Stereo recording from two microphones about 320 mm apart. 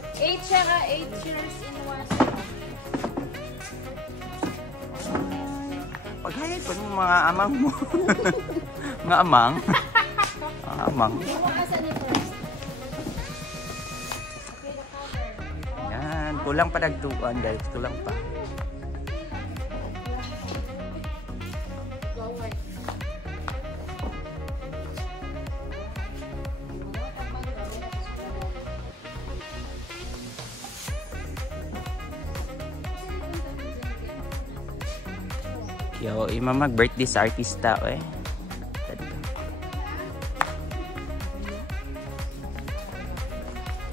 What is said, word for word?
Eight tsaka eight cheers in one. Paghayag pa ng mga amang mo. Mga amang. Mga amang. Yan. Kulang pa nagtuan guys. Kulang pa. Yo, ima mag-birthday sa artista eh.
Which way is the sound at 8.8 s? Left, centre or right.
Centre.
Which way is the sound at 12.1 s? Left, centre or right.
Left.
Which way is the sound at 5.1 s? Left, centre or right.
Centre.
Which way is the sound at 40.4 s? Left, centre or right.
Centre.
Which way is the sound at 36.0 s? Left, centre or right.
Centre.